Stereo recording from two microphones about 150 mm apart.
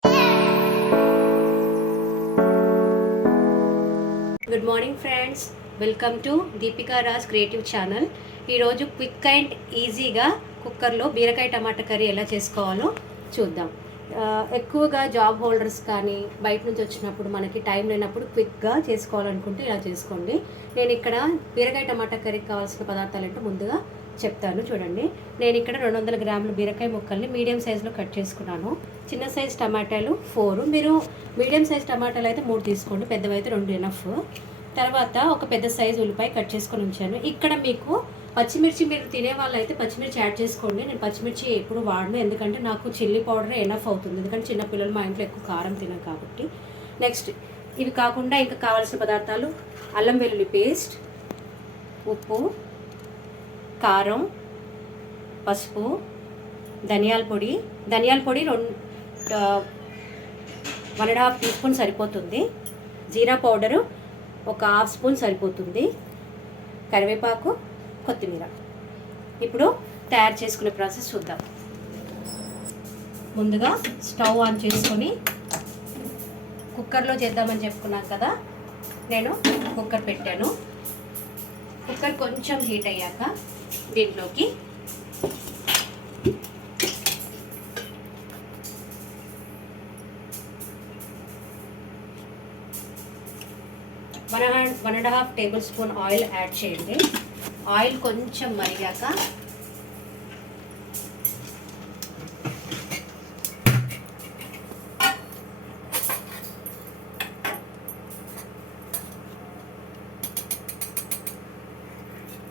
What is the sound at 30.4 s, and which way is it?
A woman's voice, 15° right (ahead or behind).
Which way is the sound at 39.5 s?
40° right (ahead or behind).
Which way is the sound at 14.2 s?
25° right (ahead or behind).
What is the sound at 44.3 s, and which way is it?
A woman's voice, 30° right (ahead or behind).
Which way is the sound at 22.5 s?
25° right (ahead or behind).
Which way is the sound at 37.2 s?
30° right (ahead or behind).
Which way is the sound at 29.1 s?
10° left (ahead or behind).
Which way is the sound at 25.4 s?
Centre (ahead or behind).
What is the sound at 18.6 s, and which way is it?
A woman's voice, 20° right (ahead or behind).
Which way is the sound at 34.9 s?
40° right (ahead or behind).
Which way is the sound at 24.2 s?
20° right (ahead or behind).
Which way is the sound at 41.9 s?
40° right (ahead or behind).